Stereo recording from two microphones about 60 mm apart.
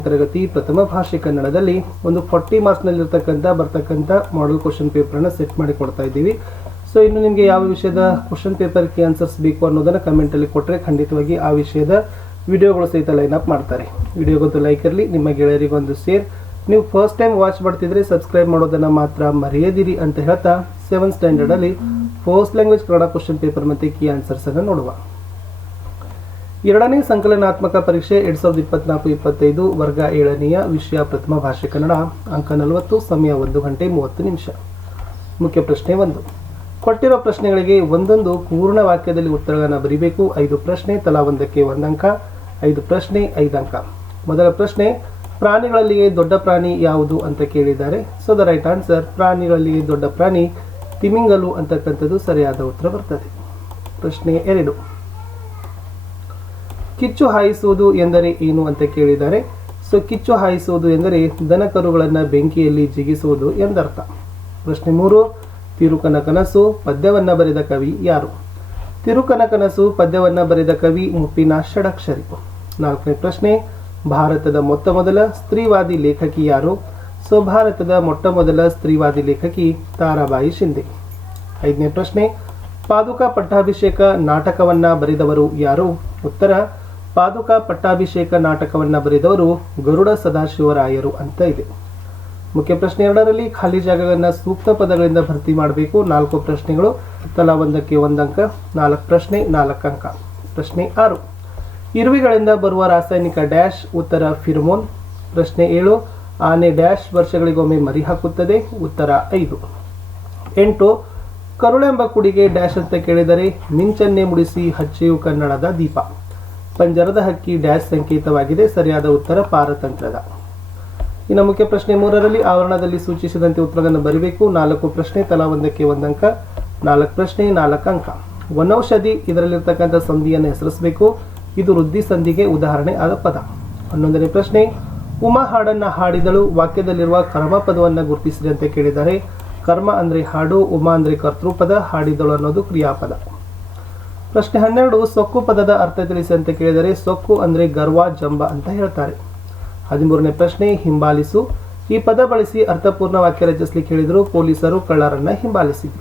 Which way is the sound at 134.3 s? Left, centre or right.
Right.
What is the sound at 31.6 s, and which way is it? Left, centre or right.
Speech, right.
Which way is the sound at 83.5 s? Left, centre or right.
Centre.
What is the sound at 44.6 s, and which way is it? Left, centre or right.
Speech, centre.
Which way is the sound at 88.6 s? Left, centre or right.
Centre.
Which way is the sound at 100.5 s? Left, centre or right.
Centre.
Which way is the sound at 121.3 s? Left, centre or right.
Centre.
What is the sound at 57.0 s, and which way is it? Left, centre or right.
Speech, centre.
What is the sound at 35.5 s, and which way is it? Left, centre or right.
Speech, centre.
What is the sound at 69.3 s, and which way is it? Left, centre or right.
Speech, centre.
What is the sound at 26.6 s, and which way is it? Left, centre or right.
Speech, centre.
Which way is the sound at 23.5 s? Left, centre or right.
Centre.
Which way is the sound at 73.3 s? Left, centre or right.
Right.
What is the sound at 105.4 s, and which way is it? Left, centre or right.
Speech, centre.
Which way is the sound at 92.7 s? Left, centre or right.
Centre.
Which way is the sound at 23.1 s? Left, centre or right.
Right.